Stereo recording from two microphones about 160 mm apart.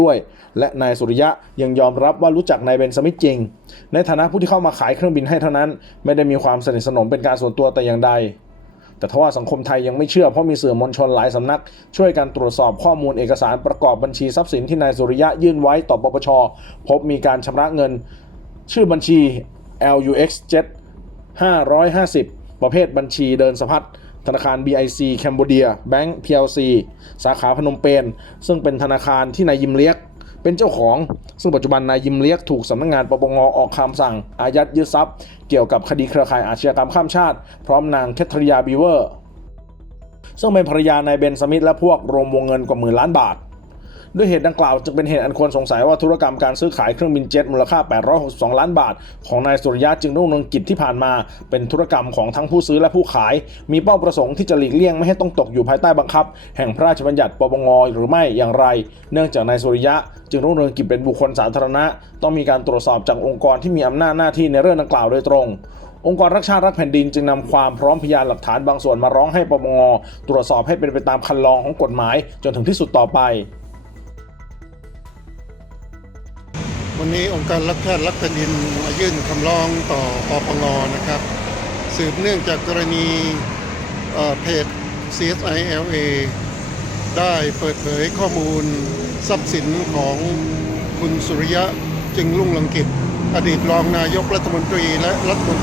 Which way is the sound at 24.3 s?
65° left (ahead or behind).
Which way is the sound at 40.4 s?
55° left (ahead or behind).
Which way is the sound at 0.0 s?
60° left (ahead or behind).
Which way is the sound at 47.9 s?
65° left (ahead or behind).